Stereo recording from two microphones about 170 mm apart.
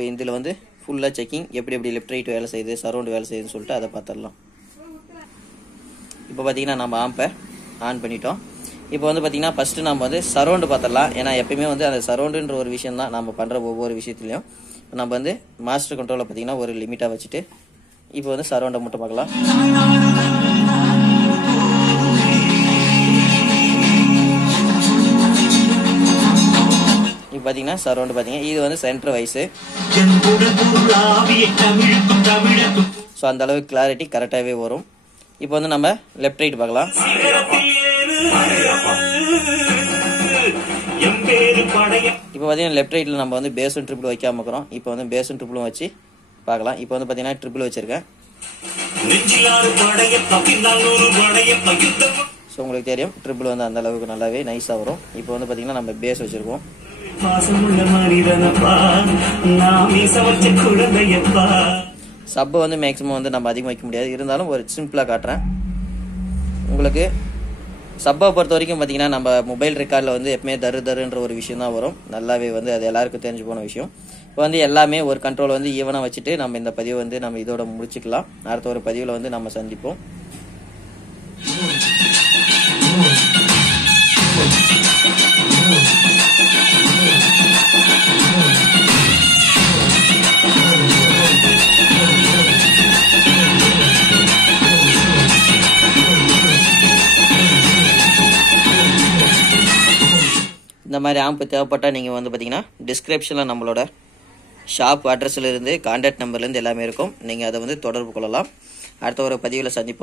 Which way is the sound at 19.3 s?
20° right (ahead or behind).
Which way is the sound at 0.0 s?
Centre (ahead or behind).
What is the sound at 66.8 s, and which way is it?
A man's voice, centre (ahead or behind).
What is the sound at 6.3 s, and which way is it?
Speech, centre (ahead or behind).